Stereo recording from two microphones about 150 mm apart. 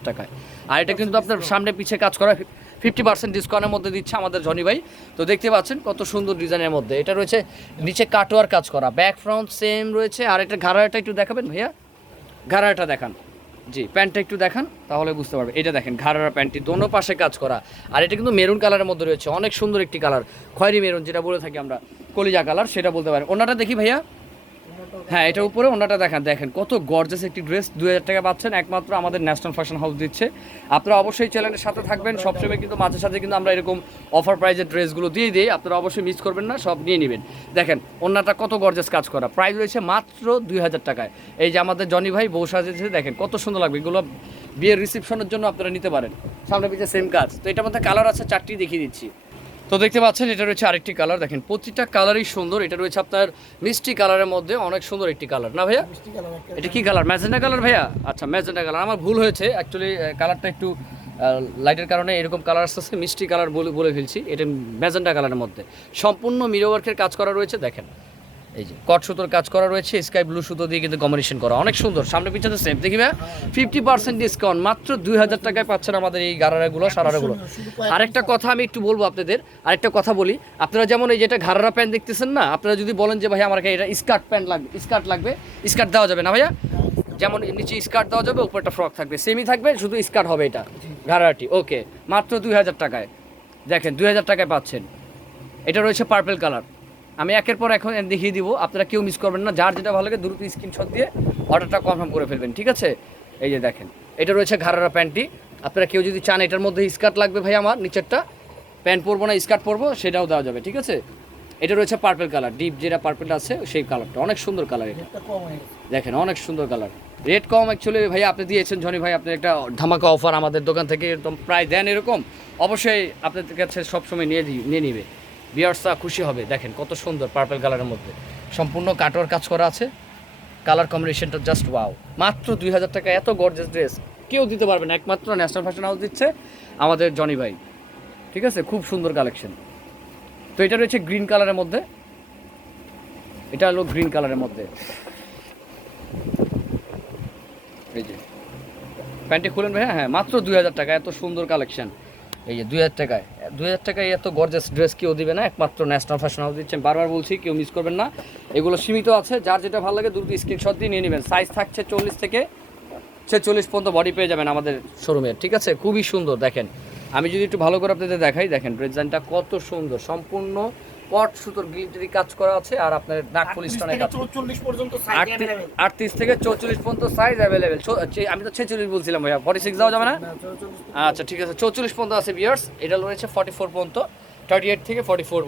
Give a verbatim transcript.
টাকায়। আর এটা কিন্তু আপনার সামনে পিছে কাজ করা ফিফটি পার্সেন্ট ডিসকাউন্টের মধ্যে দিচ্ছে আমাদের জনি ভাই। তো দেখতে পাচ্ছেন কত সুন্দর ডিজাইনের মধ্যে, এটা রয়েছে নিচে কাটোয়ার কাজ করা, ব্যাক ফ্রন্ট সেম রয়েছে। আর এটা ঘাড়াটা একটু দেখাবেন ভাইয়া, ঘাড়াটা দেখান, জি প্যান্টটা একটু দেখান তাহলে বুঝতে পারবে। এটা দেখেন ঘাড়ার প্যান্টটি দোনো পাশে কাজ করা। আর এটা কিন্তু মেরুন কালারের মধ্যে রয়েছে, অনেক সুন্দর একটি কালার, খয়েরি মেরুন যেটা বলে থাকি আমরা, কলিজা কালার সেটা বলতে পারেন। ওনাটা দেখি ভাইয়া, হ্যাঁ এটা উপরে ওনাটা দেখেন, দেখেন কত গর্জাস একটি ড্রেস, দুই হাজার টাকা পাচ্ছেন একমাত্র আমাদের ন্যাশনাল ফ্যাশন হাউস দিচ্ছে। আপনারা অবশ্যই চ্যানেলের সাথে থাকবেন সবসময়, কিন্তু মাঝে সাথে কিন্তু আমরা এরকম অফার প্রাইজের ড্রেসগুলো দিয়ে দিই, আপনারা অবশ্যই মিস করবেন না, সব নিয়ে নেবেন। দেখেন ওনাটা কত গর্জাস কাজ করা, প্রাইস রয়েছে মাত্র দুই হাজার টাকায়। এই যে আমাদের জনি ভাই বউ সাজেছে, দেখেন কত সুন্দর লাগবে, এগুলো বিয়ের রিসেপশনের জন্য আপনারা নিতে পারেন, সামনে পিছিয়ে সেম কাজ। তো এটার মধ্যে কালার আছে চারটি, দেখিয়ে দিচ্ছি। তো দেখতে পাচ্ছেন এটা রয়েছে আরেকটি কালার, দেখেন প্রতিটা কালারই সুন্দর। এটা রয়েছে আপনার মিষ্টি কালারের মধ্যে, অনেক সুন্দর একটি কালার না ভাইয়া? এটা কি কালার? ম্যাজেন্টা কালার ভাইয়া? আচ্ছা ম্যাজেন্টা কালার, আমার ভুল হয়েছে অ্যাকচুয়ালি, কালারটা একটু লাইটের কারণে এরকম কালার আসতেছে, মিষ্টি কালার বলে বলে ফেলছি। এটা ম্যাজেন্টা কালারের মধ্যে সম্পূর্ণ মিরো ওয়ার্কের কাজ করা রয়েছে, দেখেন এই যে কট সুতোর কাজ করা রয়েছে, স্কাই ব্লু সুতো দিয়ে কিন্তু কম্বিনেশন করা, অনেক সুন্দর। সামনে পিছনে সেম, দেখি ভাই ফিফটি পার্সেন্ট ডিসকাউন্ট মাত্র দুই হাজার টাকায় পাচ্ছেন আমাদের এই গারারাগুলো, সারারাগুলো। আরেকটা কথা আমি একটু বলবো আপনাদের, আরেকটা কথা বলি, আপনারা যেমন এই যেটা ঘারারা প্যান্ট দেখতেছেন না, আপনারা যদি বলেন যে ভাই আমাকে এটা স্কার্ট প্যান্ট লাগবে, স্কার্ট লাগবে, স্কার্ট দেওয়া যাবে না ভাইয়া? যেমন নিচে স্কার্ট দেওয়া যাবে, উপরটা ফ্রক থাকবে, সেমই থাকবে, শুধু স্কার্ট হবে এটা ঘারারাটি। ওকে, মাত্র দুই হাজার টাকায়, দেখেন দুই হাজার টাকায় পাচ্ছেন। এটা রয়েছে পার্পল কালার, আমি একের পর এখন দেখিয়ে দিব, আপনারা কেউ মিস করবেন না, যার যেটা ভালো লাগে দ্রুত স্ক্রিনশট দিয়ে অর্ডারটা কনফার্ম করে ফেলবেন, ঠিক আছে? এই যে দেখেন এটা রয়েছে ঘাড়ারা প্যান্টটি, আপনারা কেউ যদি চান এটার মধ্যে স্কার্ট লাগবে ভাই আমার নিচেরটা, প্যান্ট পরবো না স্কার্ট পরবো, সেটাও দেওয়া যাবে, ঠিক আছে? এটা রয়েছে পার্পল কালার, ডিপ যেটা পার্পলটা আছে সেই কালারটা, অনেক সুন্দর কালার, এটা দেখেন অনেক সুন্দর কালার। রেট কম অ্যাকচুয়ালি ভাই, আপনি দিয়েছেন জনি ভাই, আপনি একটা ধামাকা অফার আমাদের দোকান থেকে একদম প্রায় দেন এরকম, অবশ্যই আপনাদের কাছে সবসময় নিয়ে নিয়ে নিবে, ভিউয়ার্সরা খুশি হবে। দেখেন কত সুন্দর পার্পল কালারের মধ্যে সম্পূর্ণ কাটোয়ার কাজ করা আছে, কালার কম্বিনেশনটা জাস্ট ওয়াও। মাত্র দুই হাজার টাকা এত গর্জিয়াস ড্রেস কেউ দিতে পারবে না, একমাত্র ন্যাশনাল ফ্যাশন হাউস দিচ্ছে আমাদের জনি ভাই, ঠিক আছে? খুব সুন্দর কালেকশন। তো এটা রয়েছে গ্রিন কালারের মধ্যে, এটা হলো গ্রিন কালারের মধ্যে, এই যে প্যান্টে খুলেন ভাই, হ্যাঁ মাত্র দুই হাজার টাকা এত সুন্দর কালেকশন। এই যে দুই হাজার টাকায়, দুই হাজার টাকায় এত গর্জাস ড্রেস কেউ দিবে না, একমাত্র ন্যাশনাল ফ্যাশন হাউস দিচ্ছেন, বারবার বলছি কেউ মিস করবেন না। এগুলো সীমিত আছে, যার যেটা ভালো লাগে দ্রুত স্ক্রিনশট দিয়ে নিয়ে নেবেন। সাইজ থাকছে চল্লিশ থেকে ছেচল্লিশ পর্যন্ত বডি পেয়ে যাবেন আমাদের শোরুমের, ঠিক আছে? খুবই সুন্দর। দেখেন আমি যদি একটু ভালো করে আপনাদের দেখাই, দেখেন ডিজাইনটা কত সুন্দর, সম্পূর্ণ কট সুতোর গ্লিটারি কাজ করা আছে, আর আপনার নাকফুল স্টোনের কাজ, চৌচল্লিশ পর্যন্ত সাইজ अड़तीस আটত্রিশ থেকে চৌচল্লিশ পর্যন্ত সাইজ অ্যাভেলেবেল। আমি তো ছেচল্লিশ বলছিলাম ভাইয়া, छियालीस দেওয়া যাবে না? আচ্ছা ঠিক আছে, চৌচল্লিশ পর্যন্ত আছে ভিউয়ার্স, এটা রয়েছে চুয়াল্লিশ পর্যন্ত, আটত্রিশ থেকে চুয়াল্লিশ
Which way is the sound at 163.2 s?
15° left (ahead or behind).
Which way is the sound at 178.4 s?
15° left (ahead or behind).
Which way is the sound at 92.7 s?
5° left (ahead or behind).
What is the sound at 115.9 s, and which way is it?
Speech, centre (ahead or behind).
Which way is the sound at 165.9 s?
5° left (ahead or behind).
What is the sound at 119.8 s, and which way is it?
Speech, 45° left (ahead or behind).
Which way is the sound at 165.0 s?
30° left (ahead or behind).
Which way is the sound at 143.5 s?
10° left (ahead or behind).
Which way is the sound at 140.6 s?
10° left (ahead or behind).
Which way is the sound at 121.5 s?
5° left (ahead or behind).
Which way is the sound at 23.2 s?
Centre (ahead or behind).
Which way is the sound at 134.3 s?
55° left (ahead or behind).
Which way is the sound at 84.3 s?
30° left (ahead or behind).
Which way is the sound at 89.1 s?
20° left (ahead or behind).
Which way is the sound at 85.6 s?
10° left (ahead or behind).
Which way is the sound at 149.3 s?
5° left (ahead or behind).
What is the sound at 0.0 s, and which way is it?
Speech, 10° left (ahead or behind).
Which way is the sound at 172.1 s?
Centre (ahead or behind).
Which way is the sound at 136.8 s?
5° left (ahead or behind).